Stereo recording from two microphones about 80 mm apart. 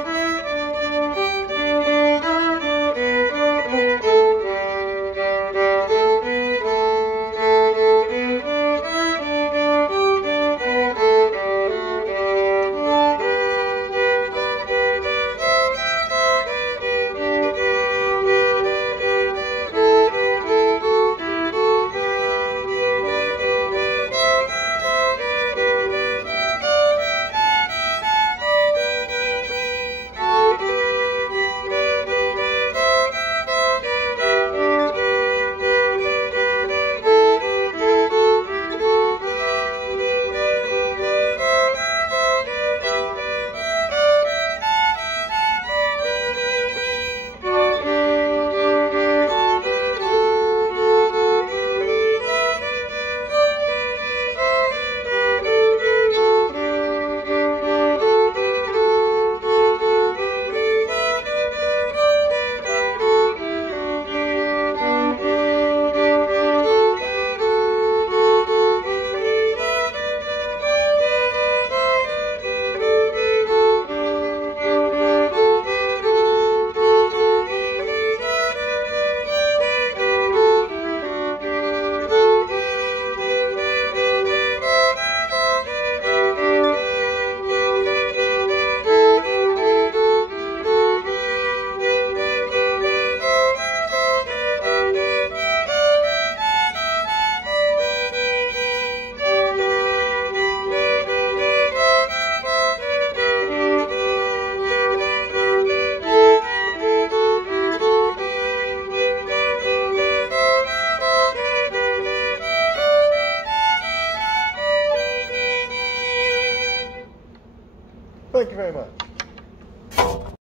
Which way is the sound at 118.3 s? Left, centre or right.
Left.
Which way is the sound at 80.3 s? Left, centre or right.
Right.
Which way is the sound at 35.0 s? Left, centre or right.
Right.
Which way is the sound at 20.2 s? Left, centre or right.
Right.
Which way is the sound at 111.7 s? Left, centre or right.
Right.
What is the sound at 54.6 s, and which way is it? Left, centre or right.
Music, right.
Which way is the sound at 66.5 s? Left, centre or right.
Right.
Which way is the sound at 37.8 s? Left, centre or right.
Right.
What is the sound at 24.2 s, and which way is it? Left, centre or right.
Violin, right.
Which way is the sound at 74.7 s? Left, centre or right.
Left.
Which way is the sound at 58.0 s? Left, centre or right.
Right.